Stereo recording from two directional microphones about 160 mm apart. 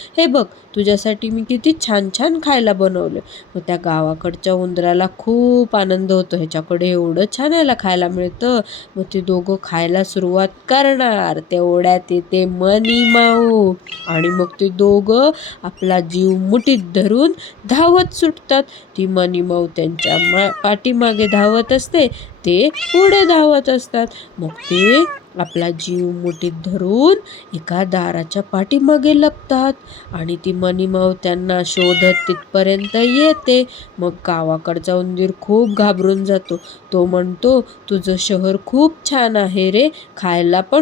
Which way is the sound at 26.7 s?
40° left (ahead or behind).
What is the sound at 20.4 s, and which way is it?
Speech, 45° left (ahead or behind).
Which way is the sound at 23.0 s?
40° left (ahead or behind).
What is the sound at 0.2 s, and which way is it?
A woman's voice, 40° left (ahead or behind).